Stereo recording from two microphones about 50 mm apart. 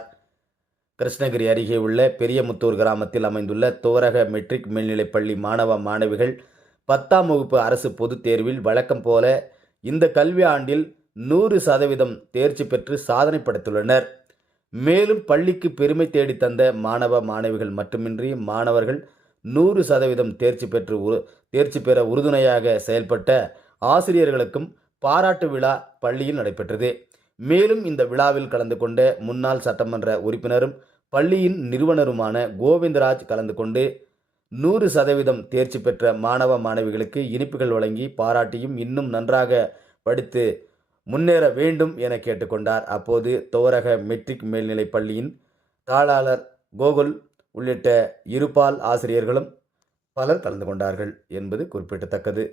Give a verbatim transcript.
கிருஷ்ணகிரி அருகே உள்ள பெரியமுத்தூர் கிராமத்தில் அமைந்துள்ள தோரக மெட்ரிக் மேல்நிலைப்பள்ளி மாணவ மாணவிகள் பத்தாம் வகுப்பு அரசு பொதுத் தேர்வில் வழக்கம் போல இந்த கல்வி ஆண்டில் நூறு சதவீதம் தேர்ச்சி பெற்று சாதனை படைத்துள்ளனர். மேலும் பள்ளிக்கு பெருமை தேடி தந்த மாணவ மாணவிகள் மட்டுமின்றி மாணவர்கள் நூறு சதவீதம் தேர்ச்சி பெற்று தேர்ச்சி பெற உறுதுணையாக செயல்பட்ட ஆசிரியர்களுக்கும் பாராட்டு விழா பள்ளியில் நடைபெற்றது. மேலும் இந்த விழாவில் கலந்து கொண்ட முன்னாள் சட்டமன்ற உறுப்பினரும் பள்ளியின் நிறுவனருமான கோவிந்தராஜ் கலந்து கொண்டு நூறு சதவீதம் தேர்ச்சி பெற்ற மாணவ மாணவிகளுக்கு இனிப்புகள் வழங்கி பாராட்டியும் இன்னும் நன்றாக படித்து முன்னேற வேண்டும் என கேட்டுக்கொண்டார். அப்போது தோரக மெட்ரிக் மேல்நிலை பள்ளியின் தாளாளர் கோகுல் உள்ளிட்ட இருபால் ஆசிரியர்களும் பலர் கலந்து கொண்டார்கள் என்பது குறிப்பிடத்தக்கது.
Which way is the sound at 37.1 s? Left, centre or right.
Right.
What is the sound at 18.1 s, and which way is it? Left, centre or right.
Speech, right.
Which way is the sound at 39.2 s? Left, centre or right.
Right.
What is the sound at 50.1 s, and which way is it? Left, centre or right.
Speech, right.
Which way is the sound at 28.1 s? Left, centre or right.
Right.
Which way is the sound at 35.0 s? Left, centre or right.
Right.